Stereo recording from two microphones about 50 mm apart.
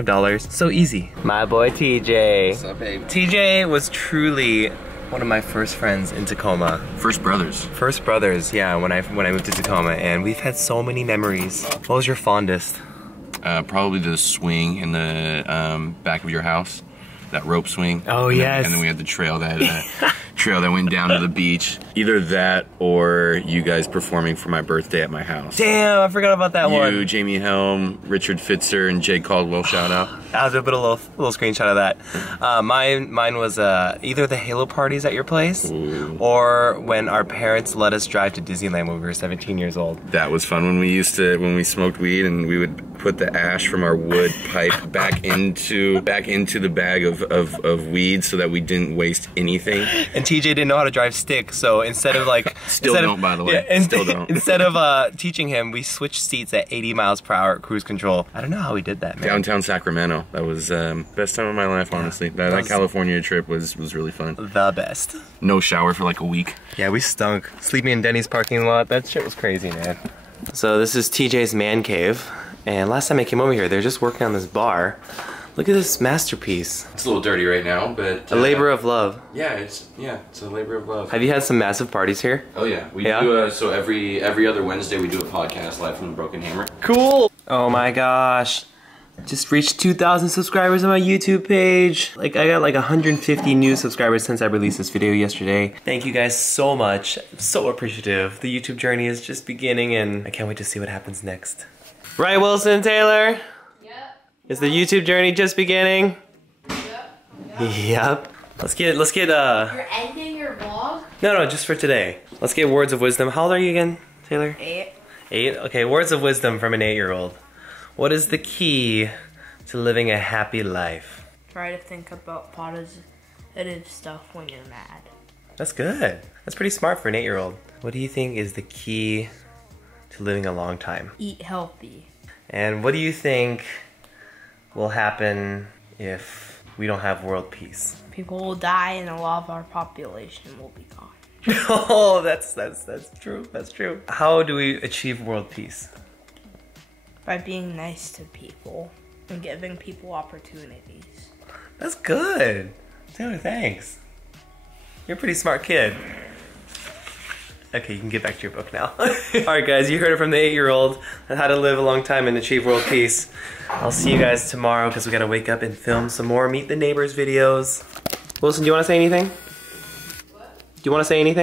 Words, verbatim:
dollars. So easy. My boy T J. What's up, babe? T J was truly one of my first friends in Tacoma. First brothers. First brothers, yeah, when I when I moved to Tacoma, and we've had so many memories. What was your fondest? Uh, probably the swing in the um, back of your house, that rope swing. Oh and yes. Then, and then we had the trail that uh, trail that went down to the beach. Either that or you guys performing for my birthday at my house. Damn, I forgot about that you, one. You, Jamie Helm, Richard Fitzer, and Jay Caldwell. Shout out. I'll do a bit of a little, little screenshot of that. Uh, mine, mine was uh, either the Halo parties at your place, Ooh. or when our parents let us drive to Disneyland when we were seventeen years old. That was fun when we used to when we smoked weed and we would put the ash from our wood pipe back into back into the bag of, of, of weed so that we didn't waste anything. And T J didn't know how to drive stick, so instead of like still don't of, by the way, yeah, and, still don't. Instead of uh, teaching him, we switched seats at eighty miles per hour at cruise control. I don't know how we did that, man. Downtown Sacramento. That was um, best time of my life, honestly. Yeah, that, that, that California trip was was really fun. The best. No shower for like a week. Yeah, we stunk. Sleeping in Denny's parking lot. That shit was crazy, man. So this is T J's man cave. And last time I came over here, they were just working on this bar. Look at this masterpiece. It's a little dirty right now, but... Uh, a labor of love. Yeah, it's yeah, it's a labor of love. Have you had some massive parties here? Oh yeah, we yeah? do, uh, so every every other Wednesday we do a podcast live from the Broken Hammer. Cool! Oh my gosh. Just reached two thousand subscribers on my YouTube page. Like, I got like one hundred fifty new subscribers since I released this video yesterday. Thank you guys so much. I'm so appreciative. The YouTube journey is just beginning and I can't wait to see what happens next. Right, Wilson Taylor? Yep. Is the YouTube journey just beginning? Yep. Yep. Yep. Let's get, let's get, uh... You're ending your vlog? No, no, just for today. Let's get words of wisdom. How old are you again, Taylor? Eight. Eight? Okay, words of wisdom from an eight-year-old. What is the key to living a happy life? Try to think about positive stuff when you're mad. That's good. That's pretty smart for an eight-year-old. What do you think is the key to living a long time? Eat healthy. And what do you think will happen if we don't have world peace? People will die and a lot of our population will be gone. Oh, that's that's that's true. That's true. How do we achieve world peace? By being nice to people and giving people opportunities. That's good. Taylor, thanks. You're a pretty smart kid. Okay, you can get back to your book now. Alright guys, you heard it from the eight-year-old on how to live a long time and achieve world peace. I'll see you guys tomorrow because we gotta wake up and film some more Meet the Neighbors videos. Wilson, do you want to say anything? What? Do you want to say anything?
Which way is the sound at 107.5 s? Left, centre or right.
Centre.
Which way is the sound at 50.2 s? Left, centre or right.
Centre.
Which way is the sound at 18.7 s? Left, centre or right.
Right.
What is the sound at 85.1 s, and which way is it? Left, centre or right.
Speech, centre.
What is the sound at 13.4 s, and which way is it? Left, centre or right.
Speech, centre.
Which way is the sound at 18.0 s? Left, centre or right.
Left.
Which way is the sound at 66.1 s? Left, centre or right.
Centre.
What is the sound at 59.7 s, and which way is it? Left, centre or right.
Speech, centre.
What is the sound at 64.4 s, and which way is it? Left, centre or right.
Speech, centre.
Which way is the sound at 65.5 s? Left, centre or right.
Right.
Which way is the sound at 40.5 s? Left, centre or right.
Centre.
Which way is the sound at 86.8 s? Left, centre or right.
Right.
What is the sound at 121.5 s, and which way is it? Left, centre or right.
Speech, centre.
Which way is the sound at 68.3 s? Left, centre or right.
Left.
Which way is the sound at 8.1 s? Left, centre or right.
Centre.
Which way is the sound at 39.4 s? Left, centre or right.
Left.